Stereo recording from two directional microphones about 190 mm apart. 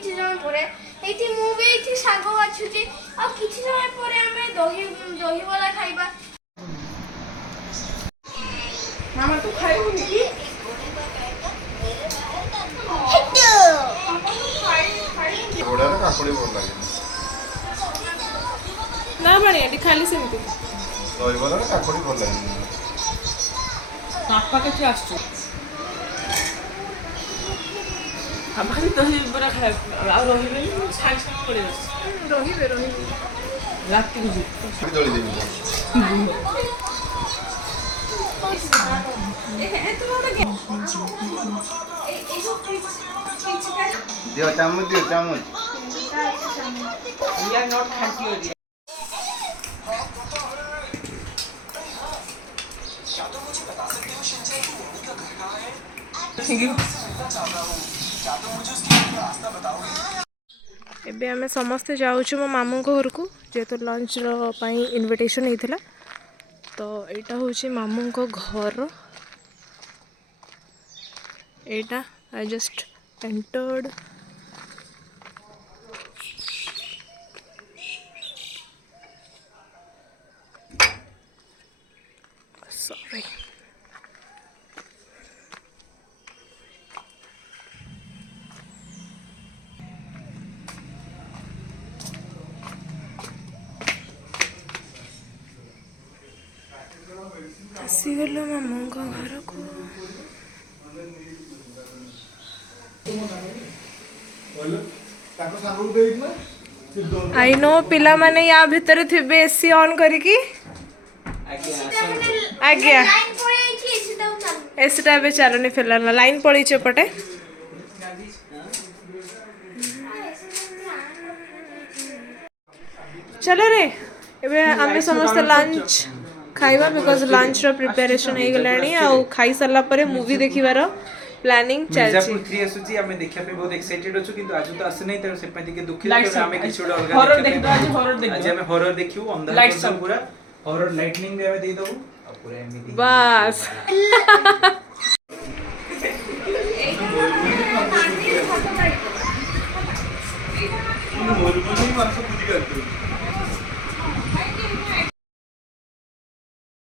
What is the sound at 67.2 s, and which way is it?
Speech, centre (ahead or behind).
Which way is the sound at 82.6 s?
10° right (ahead or behind).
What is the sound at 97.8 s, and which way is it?
Speech, 10° right (ahead or behind).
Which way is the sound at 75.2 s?
10° left (ahead or behind).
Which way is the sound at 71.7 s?
Centre (ahead or behind).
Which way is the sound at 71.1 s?
20° left (ahead or behind).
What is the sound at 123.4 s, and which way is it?
A woman's voice, 5° left (ahead or behind).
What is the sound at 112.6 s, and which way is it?
A child's voice, centre (ahead or behind).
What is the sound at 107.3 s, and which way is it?
A woman's voice, centre (ahead or behind).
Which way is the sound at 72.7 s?
10° left (ahead or behind).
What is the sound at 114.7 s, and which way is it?
A woman's voice, 5° right (ahead or behind).